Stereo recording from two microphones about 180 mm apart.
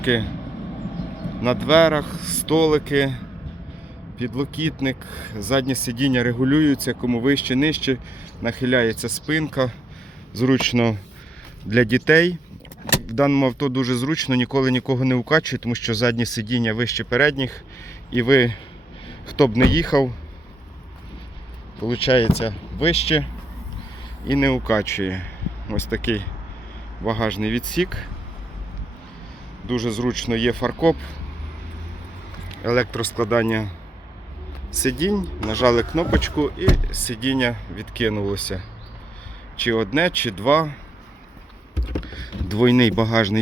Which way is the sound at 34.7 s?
15° left (ahead or behind).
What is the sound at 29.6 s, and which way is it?
Speech, centre (ahead or behind).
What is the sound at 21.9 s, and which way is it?
Speech, 30° left (ahead or behind).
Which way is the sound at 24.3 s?
20° left (ahead or behind).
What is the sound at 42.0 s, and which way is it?
Speech, 25° left (ahead or behind).